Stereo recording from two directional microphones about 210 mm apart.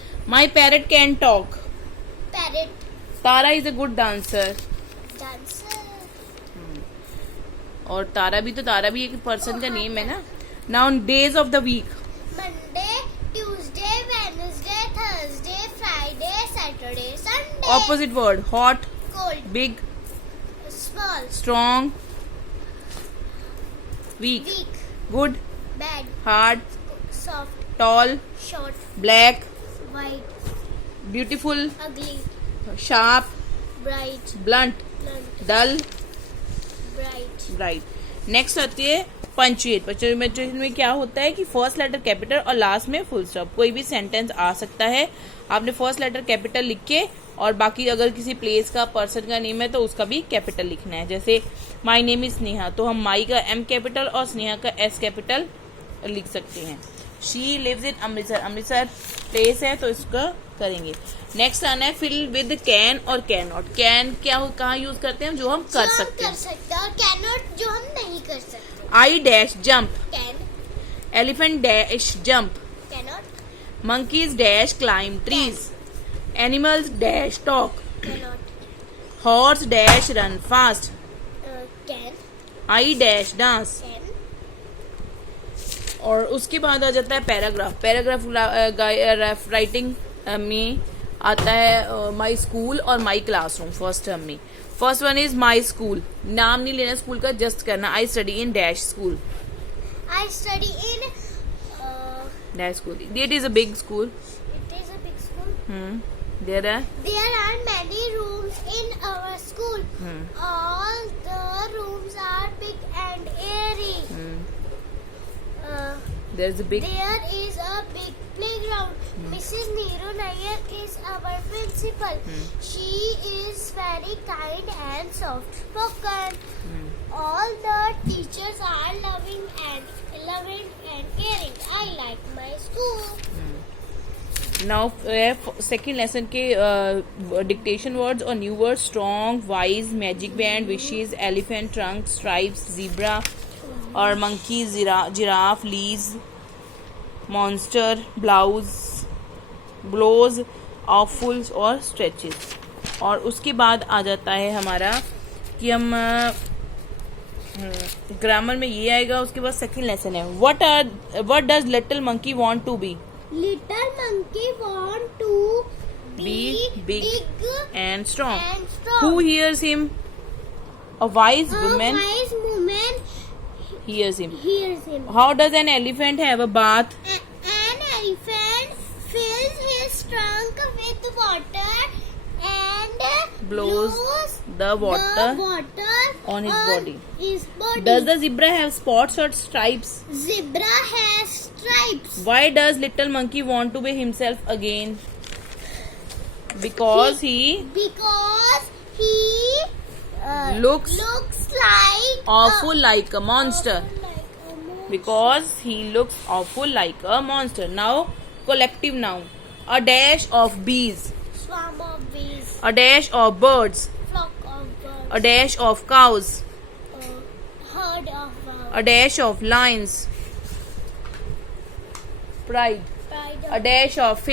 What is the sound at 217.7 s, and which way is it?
Child singing, 25° right (ahead or behind).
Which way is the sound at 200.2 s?
15° right (ahead or behind).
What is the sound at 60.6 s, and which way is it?
A child's voice, 20° right (ahead or behind).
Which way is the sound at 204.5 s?
10° left (ahead or behind).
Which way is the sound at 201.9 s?
20° right (ahead or behind).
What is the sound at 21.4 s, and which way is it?
A woman's voice, 5° left (ahead or behind).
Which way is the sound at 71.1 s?
10° left (ahead or behind).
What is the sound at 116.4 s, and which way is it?
Speech, 15° left (ahead or behind).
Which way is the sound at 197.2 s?
25° right (ahead or behind).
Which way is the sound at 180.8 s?
30° right (ahead or behind).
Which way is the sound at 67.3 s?
20° right (ahead or behind).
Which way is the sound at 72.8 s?
15° right (ahead or behind).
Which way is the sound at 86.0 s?
25° left (ahead or behind).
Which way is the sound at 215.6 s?
Centre (ahead or behind).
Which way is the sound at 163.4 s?
55° right (ahead or behind).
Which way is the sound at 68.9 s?
10° left (ahead or behind).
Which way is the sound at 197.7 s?
40° right (ahead or behind).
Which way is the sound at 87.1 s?
5° right (ahead or behind).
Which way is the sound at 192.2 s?
10° left (ahead or behind).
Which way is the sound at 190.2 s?
55° right (ahead or behind).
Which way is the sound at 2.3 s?
20° right (ahead or behind).